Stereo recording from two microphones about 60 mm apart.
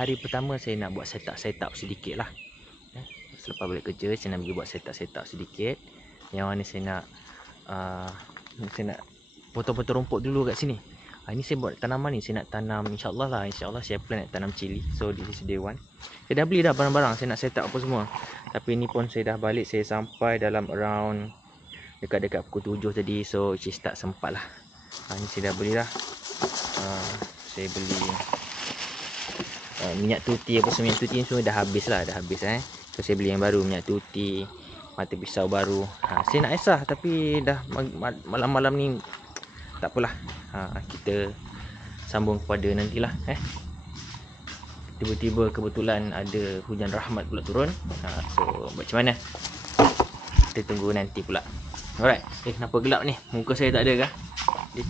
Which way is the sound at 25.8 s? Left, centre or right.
Left.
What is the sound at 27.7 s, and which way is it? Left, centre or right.
Speech, left.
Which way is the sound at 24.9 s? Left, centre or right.
Left.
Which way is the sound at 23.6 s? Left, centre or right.
Left.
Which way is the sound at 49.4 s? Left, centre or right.
Left.